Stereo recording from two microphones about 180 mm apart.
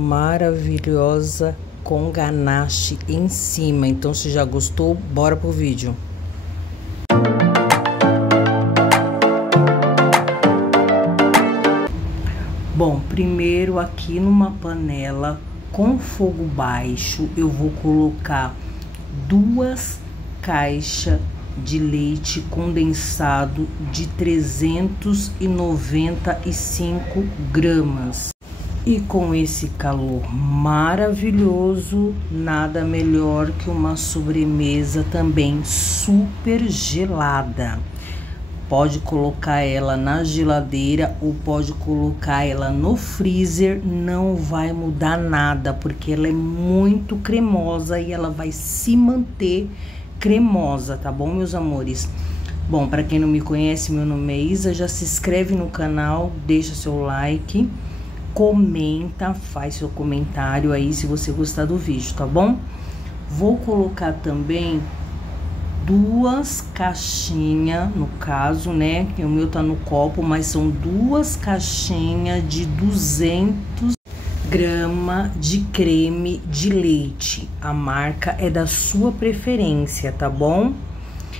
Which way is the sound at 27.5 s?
5° left (ahead or behind).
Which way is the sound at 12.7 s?
10° left (ahead or behind).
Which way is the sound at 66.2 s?
5° left (ahead or behind).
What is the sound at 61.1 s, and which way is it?
Speech, 5° left (ahead or behind).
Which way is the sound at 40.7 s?
Centre (ahead or behind).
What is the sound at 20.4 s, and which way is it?
Speech, 5° left (ahead or behind).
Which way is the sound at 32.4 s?
5° left (ahead or behind).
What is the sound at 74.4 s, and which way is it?
Speech, 10° left (ahead or behind).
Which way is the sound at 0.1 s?
50° left (ahead or behind).